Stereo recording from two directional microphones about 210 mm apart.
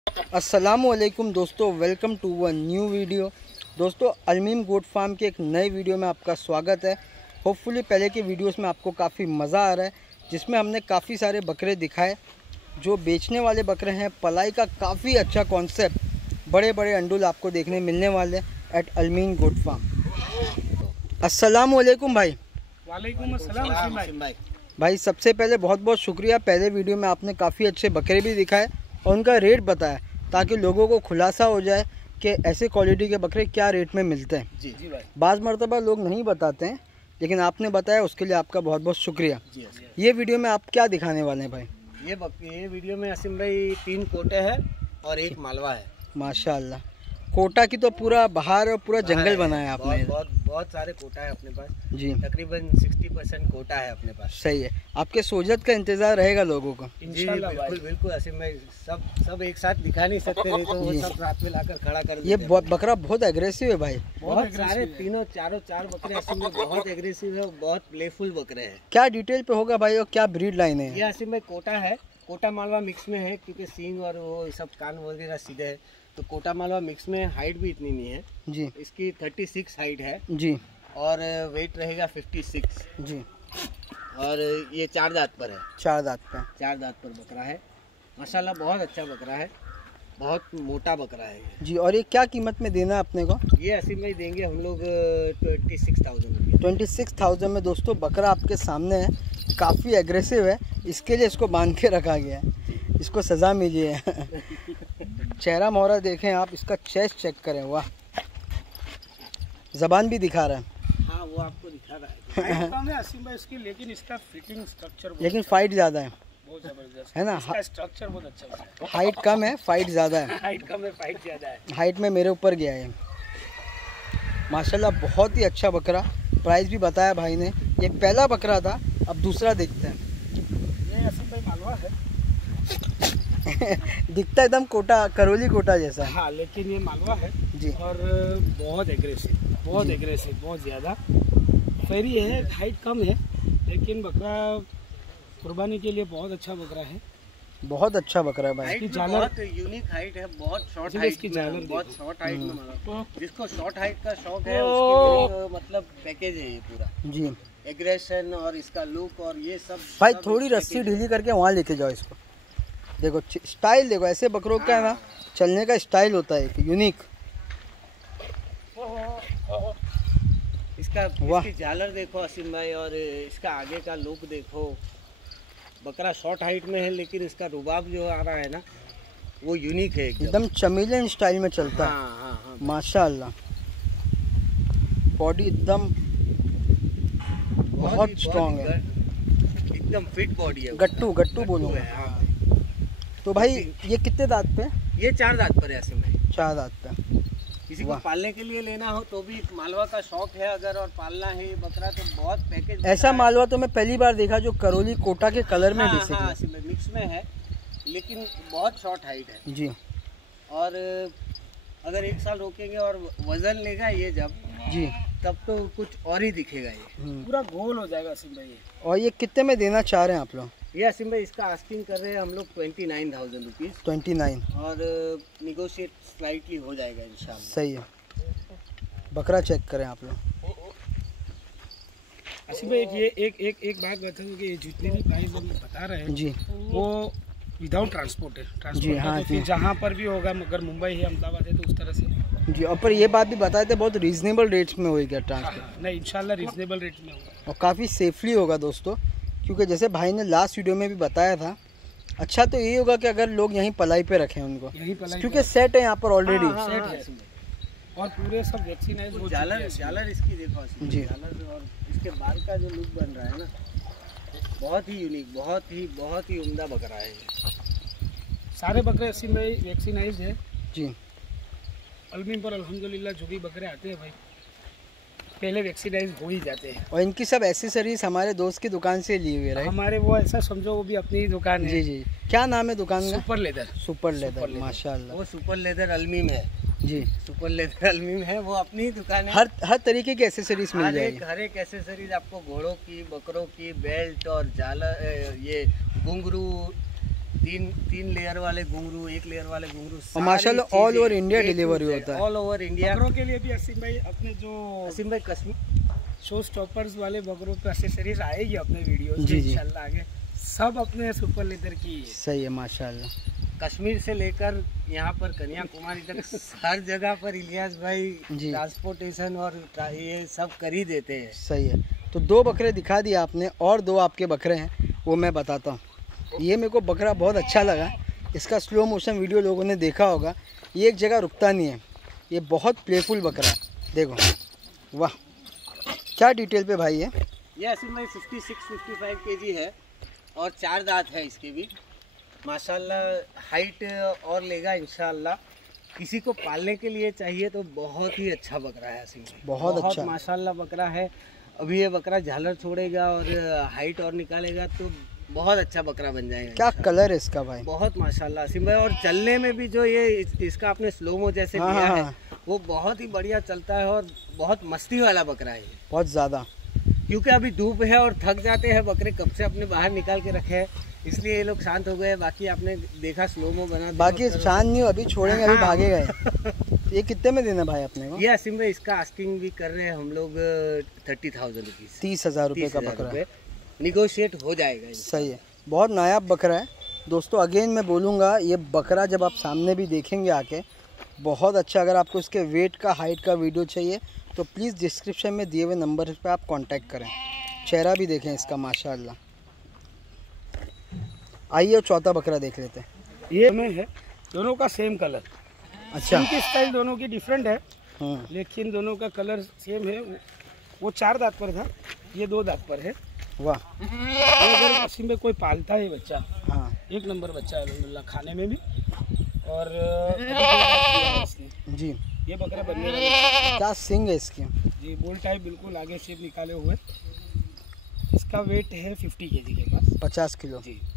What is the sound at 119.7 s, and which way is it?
Speech, centre (ahead or behind).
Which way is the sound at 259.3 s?
60° right (ahead or behind).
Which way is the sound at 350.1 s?
50° right (ahead or behind).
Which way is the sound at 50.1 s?
10° left (ahead or behind).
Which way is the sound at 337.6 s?
25° right (ahead or behind).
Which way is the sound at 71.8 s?
35° left (ahead or behind).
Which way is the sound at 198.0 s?
35° right (ahead or behind).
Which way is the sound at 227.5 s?
5° right (ahead or behind).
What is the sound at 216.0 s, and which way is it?
Speech, 55° right (ahead or behind).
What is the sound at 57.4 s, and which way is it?
Speech, 10° left (ahead or behind).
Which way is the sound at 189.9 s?
50° right (ahead or behind).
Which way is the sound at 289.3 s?
5° right (ahead or behind).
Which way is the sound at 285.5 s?
55° right (ahead or behind).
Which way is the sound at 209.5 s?
5° right (ahead or behind).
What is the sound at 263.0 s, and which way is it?
Speech, 40° right (ahead or behind).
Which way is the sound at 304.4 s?
30° left (ahead or behind).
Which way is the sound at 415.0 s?
50° right (ahead or behind).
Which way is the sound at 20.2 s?
15° left (ahead or behind).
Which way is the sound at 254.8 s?
15° left (ahead or behind).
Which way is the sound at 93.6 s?
45° left (ahead or behind).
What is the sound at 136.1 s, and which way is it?
Speech, 35° left (ahead or behind).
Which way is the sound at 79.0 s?
35° left (ahead or behind).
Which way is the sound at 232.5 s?
40° left (ahead or behind).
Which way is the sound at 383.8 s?
45° right (ahead or behind).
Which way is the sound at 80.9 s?
15° left (ahead or behind).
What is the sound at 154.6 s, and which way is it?
Speech, 15° left (ahead or behind).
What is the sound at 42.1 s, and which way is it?
A man's voice, 15° left (ahead or behind).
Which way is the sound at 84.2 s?
30° left (ahead or behind).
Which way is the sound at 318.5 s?
25° right (ahead or behind).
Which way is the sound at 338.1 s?
5° right (ahead or behind).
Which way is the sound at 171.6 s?
35° right (ahead or behind).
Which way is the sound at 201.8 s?
10° right (ahead or behind).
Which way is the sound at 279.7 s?
15° left (ahead or behind).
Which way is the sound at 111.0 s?
30° left (ahead or behind).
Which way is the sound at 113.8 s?
5° right (ahead or behind).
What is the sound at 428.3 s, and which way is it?
Speech, 35° right (ahead or behind).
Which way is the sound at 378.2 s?
50° right (ahead or behind).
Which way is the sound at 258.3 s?
35° left (ahead or behind).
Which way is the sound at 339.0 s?
30° right (ahead or behind).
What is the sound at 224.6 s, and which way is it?
Speech, 35° right (ahead or behind).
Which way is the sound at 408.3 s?
45° right (ahead or behind).